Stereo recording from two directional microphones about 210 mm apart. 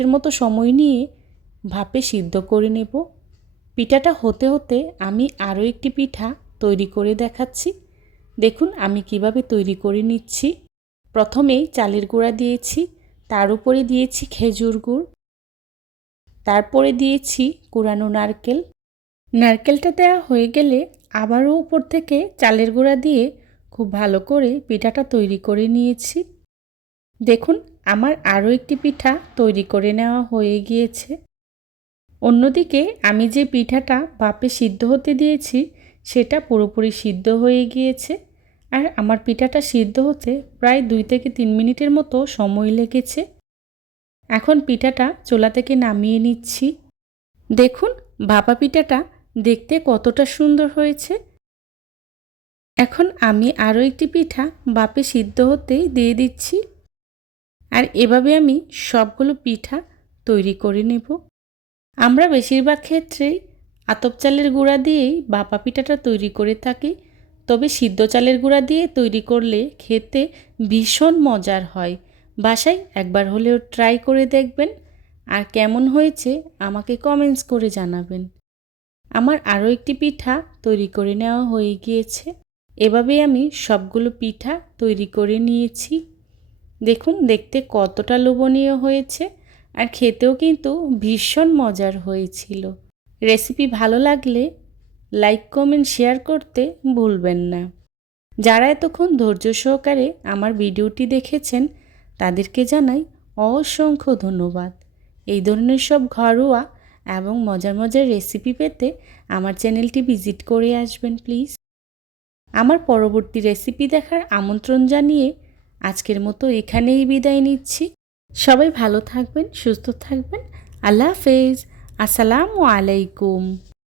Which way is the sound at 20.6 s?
40° right (ahead or behind).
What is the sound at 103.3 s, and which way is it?
Speech, 30° right (ahead or behind).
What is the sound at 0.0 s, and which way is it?
Speech, 25° right (ahead or behind).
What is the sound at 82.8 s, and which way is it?
Speech, 35° right (ahead or behind).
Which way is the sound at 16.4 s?
30° right (ahead or behind).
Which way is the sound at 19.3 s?
40° right (ahead or behind).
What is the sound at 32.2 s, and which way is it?
Speech, 35° right (ahead or behind).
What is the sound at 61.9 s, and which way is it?
Speech, 35° right (ahead or behind).